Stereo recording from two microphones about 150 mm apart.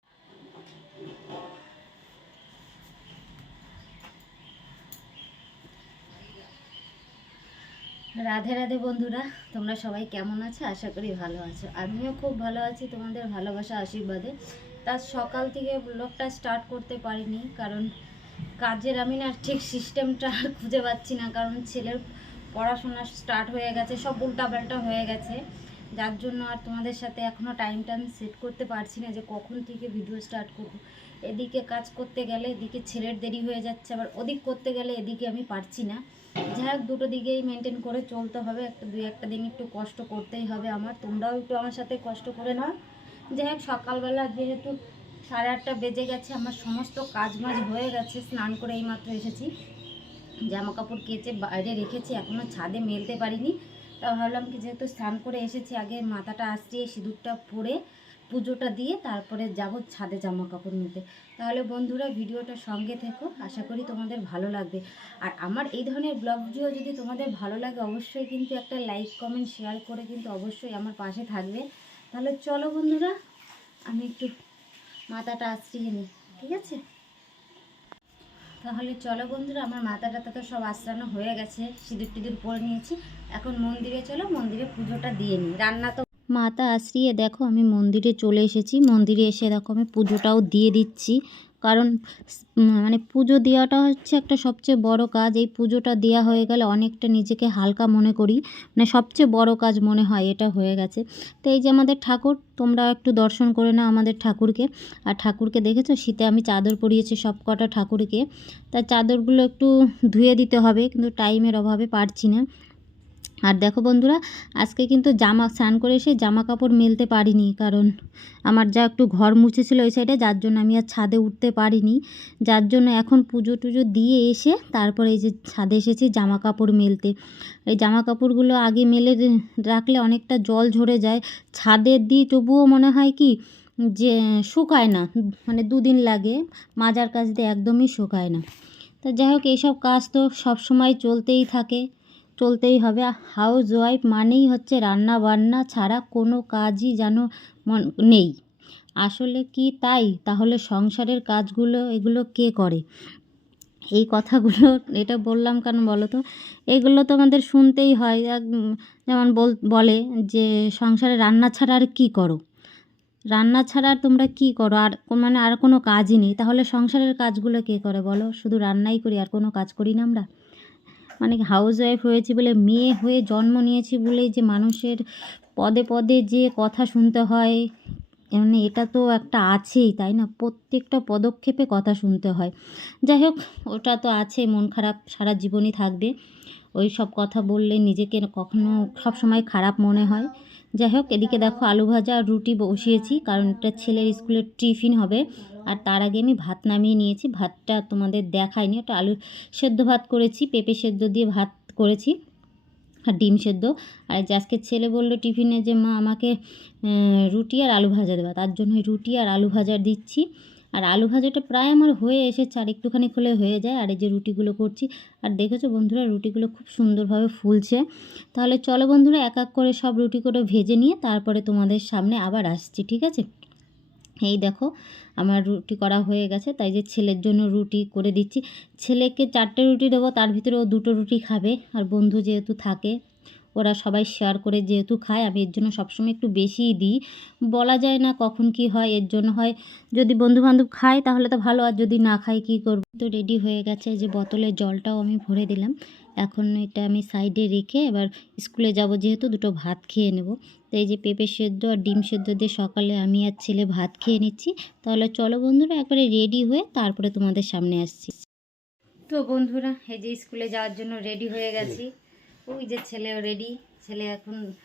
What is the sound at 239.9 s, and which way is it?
Speech, 15° left (ahead or behind).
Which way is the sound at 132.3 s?
15° left (ahead or behind).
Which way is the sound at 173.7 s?
30° left (ahead or behind).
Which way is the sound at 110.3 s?
20° left (ahead or behind).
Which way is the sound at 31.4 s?
Centre (ahead or behind).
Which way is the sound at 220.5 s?
35° left (ahead or behind).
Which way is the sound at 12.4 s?
Centre (ahead or behind).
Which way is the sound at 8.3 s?
Centre (ahead or behind).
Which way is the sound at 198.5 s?
35° left (ahead or behind).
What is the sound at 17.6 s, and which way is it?
A woman's voice, centre (ahead or behind).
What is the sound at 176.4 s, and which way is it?
A woman's voice, 25° left (ahead or behind).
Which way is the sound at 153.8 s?
20° left (ahead or behind).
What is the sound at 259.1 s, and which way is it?
A woman's voice, 10° left (ahead or behind).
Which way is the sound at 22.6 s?
Centre (ahead or behind).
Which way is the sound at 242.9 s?
40° left (ahead or behind).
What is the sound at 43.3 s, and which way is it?
A woman's voice, 10° left (ahead or behind).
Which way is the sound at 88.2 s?
25° left (ahead or behind).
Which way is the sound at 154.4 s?
20° left (ahead or behind).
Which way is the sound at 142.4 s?
20° left (ahead or behind).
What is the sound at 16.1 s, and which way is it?
A woman's voice, centre (ahead or behind).